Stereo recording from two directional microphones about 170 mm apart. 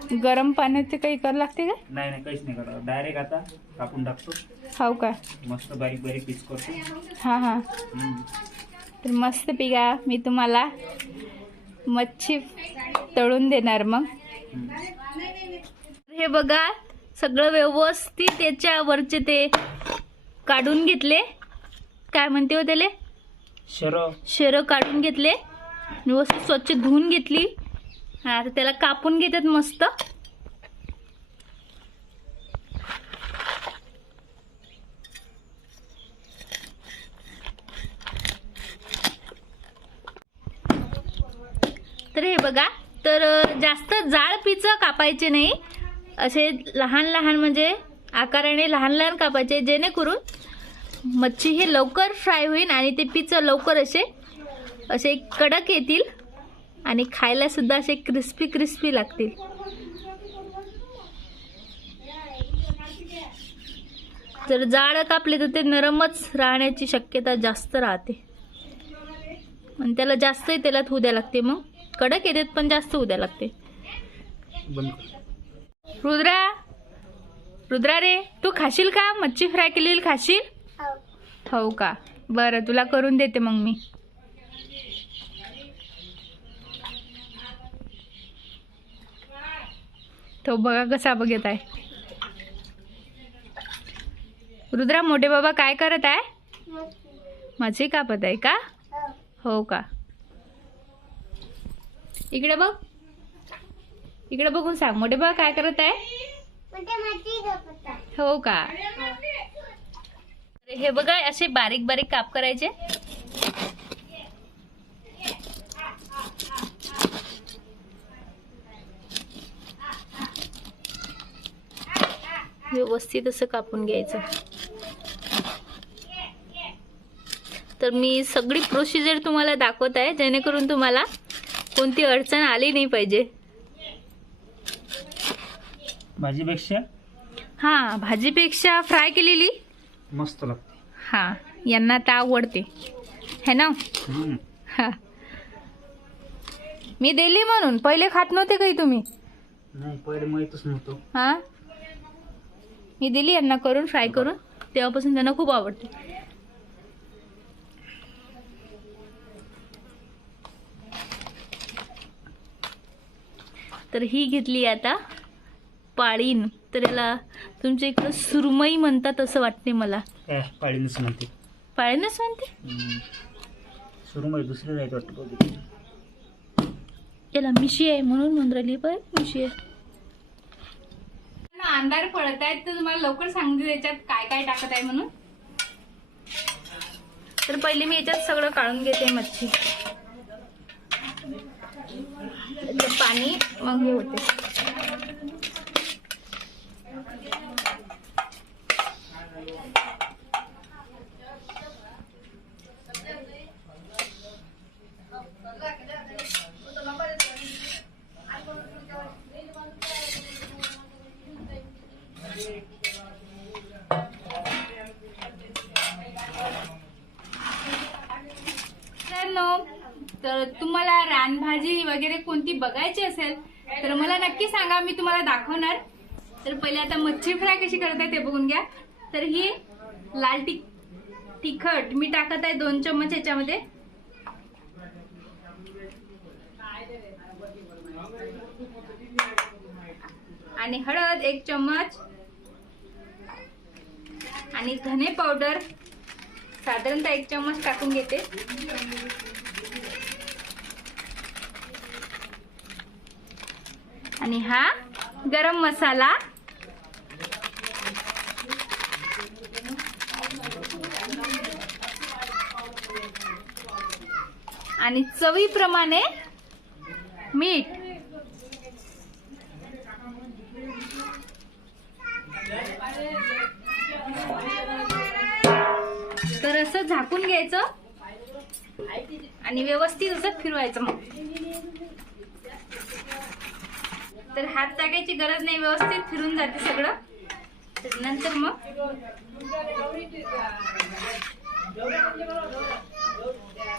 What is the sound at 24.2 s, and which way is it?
A woman's voice, 10° left (ahead or behind).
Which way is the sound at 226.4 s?
5° left (ahead or behind).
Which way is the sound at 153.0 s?
15° left (ahead or behind).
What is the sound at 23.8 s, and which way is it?
Speech, 25° left (ahead or behind).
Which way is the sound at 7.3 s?
5° left (ahead or behind).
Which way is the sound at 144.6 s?
20° left (ahead or behind).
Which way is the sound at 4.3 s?
5° left (ahead or behind).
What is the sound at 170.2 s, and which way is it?
Speech, 45° left (ahead or behind).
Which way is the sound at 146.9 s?
15° left (ahead or behind).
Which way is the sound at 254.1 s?
5° left (ahead or behind).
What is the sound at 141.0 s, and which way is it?
A woman's voice, 20° left (ahead or behind).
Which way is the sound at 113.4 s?
Centre (ahead or behind).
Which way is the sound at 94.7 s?
10° left (ahead or behind).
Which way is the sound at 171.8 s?
10° left (ahead or behind).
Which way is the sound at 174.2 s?
15° left (ahead or behind).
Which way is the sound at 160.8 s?
60° left (ahead or behind).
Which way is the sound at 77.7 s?
10° left (ahead or behind).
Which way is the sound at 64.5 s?
15° left (ahead or behind).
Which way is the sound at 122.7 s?
Centre (ahead or behind).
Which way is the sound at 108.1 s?
10° right (ahead or behind).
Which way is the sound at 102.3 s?
20° right (ahead or behind).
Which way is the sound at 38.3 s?
15° left (ahead or behind).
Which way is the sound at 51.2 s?
15° left (ahead or behind).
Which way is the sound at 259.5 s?
5° left (ahead or behind).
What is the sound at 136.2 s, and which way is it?
Speech, 35° left (ahead or behind).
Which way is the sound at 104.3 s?
15° right (ahead or behind).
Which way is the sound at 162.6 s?
35° left (ahead or behind).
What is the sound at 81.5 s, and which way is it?
A woman's voice, 10° left (ahead or behind).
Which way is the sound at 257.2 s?
5° left (ahead or behind).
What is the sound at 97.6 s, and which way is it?
Speech, 10° left (ahead or behind).